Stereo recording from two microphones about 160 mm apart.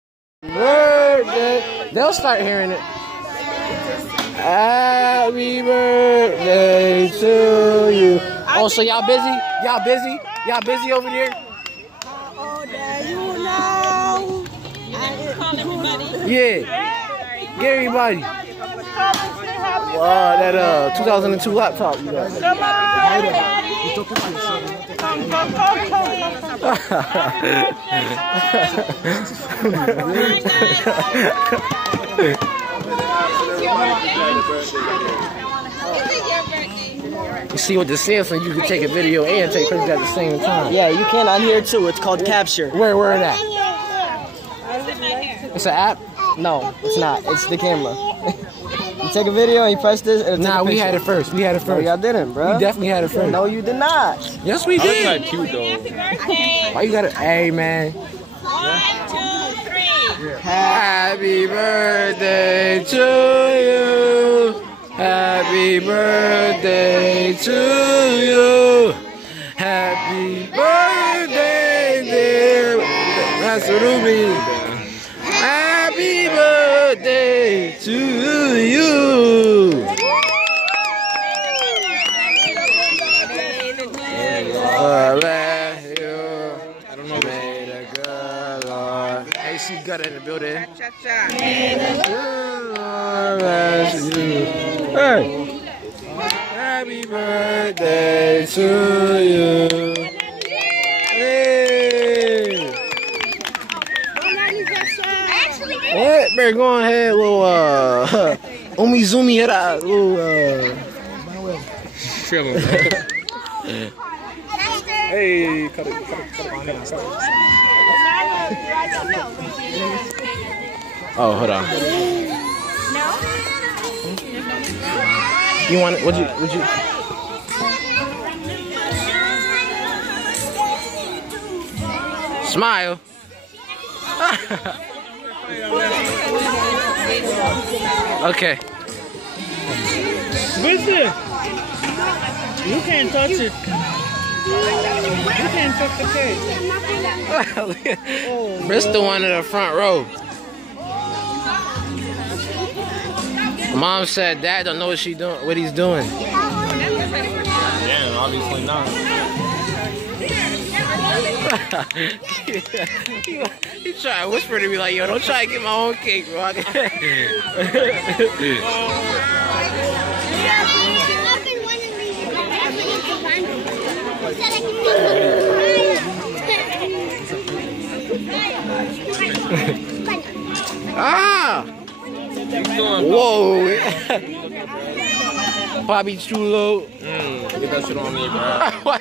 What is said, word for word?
Birthday. They'll start hearing it. Happy birthday to you. Oh, so y'all busy? Y'all busy? Y'all busy over there? Yeah. Get everybody. Wow, that uh two thousand two laptop you got. Come on. You see with the Samsung, you can take a video and take pictures at the same time. Yeah, you can on here too. It's called Capture. Where, where that? It's an app? No, it's not. It's the camera. You take a video and you press this. And nah, we had it first. We had it first. No, y'all didn't, bro. We definitely had it first. No, you did not. Yes, we did. That's cute though. Why you gotta? Hey, man. One, two, three. Happy birthday to you. Happy birthday to you. Happy birthday, dear. That's Ruby. Happy birthday to you. I don't know. May the good Lord. Hey, she got it in the building. May the good Lord bless you. Hey. Happy birthday to you. Hey. What? Better go ahead, little uh, Umi Zumi hit out, little uh. Hey, cut it, cut it, cut it, cut it. Oh, hold on. No. You want it? Would you? Would you? Smile. Okay. Listen. You can't touch it. You can't touch the cake. Oh, Bristol one in the front row. Mom said Dad don't know what she doing, what he's doing. Damn, obviously not. he, he tried to whisper to me like, yo, don't try to get my own cake, bro. Ah! Whoa! Bobby Chulo. Mm, get that shit on me, bro.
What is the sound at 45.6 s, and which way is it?
Speech, 20° left (ahead or behind).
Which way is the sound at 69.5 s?
5° right (ahead or behind).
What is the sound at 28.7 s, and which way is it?
Speech, 10° left (ahead or behind).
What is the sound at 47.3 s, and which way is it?
A child's voice, 20° left (ahead or behind).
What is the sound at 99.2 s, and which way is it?
Speech, centre (ahead or behind).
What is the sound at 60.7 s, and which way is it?
Speech, 10° left (ahead or behind).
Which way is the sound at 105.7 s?
10° right (ahead or behind).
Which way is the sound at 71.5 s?
Centre (ahead or behind).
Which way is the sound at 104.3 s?
65° right (ahead or behind).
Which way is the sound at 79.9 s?
30° left (ahead or behind).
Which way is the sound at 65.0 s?
10° right (ahead or behind).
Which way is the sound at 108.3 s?
20° left (ahead or behind).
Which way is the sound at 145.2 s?
50° left (ahead or behind).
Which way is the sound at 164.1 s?
5° left (ahead or behind).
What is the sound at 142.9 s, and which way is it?
Speech, 55° left (ahead or behind).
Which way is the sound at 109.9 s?
15° left (ahead or behind).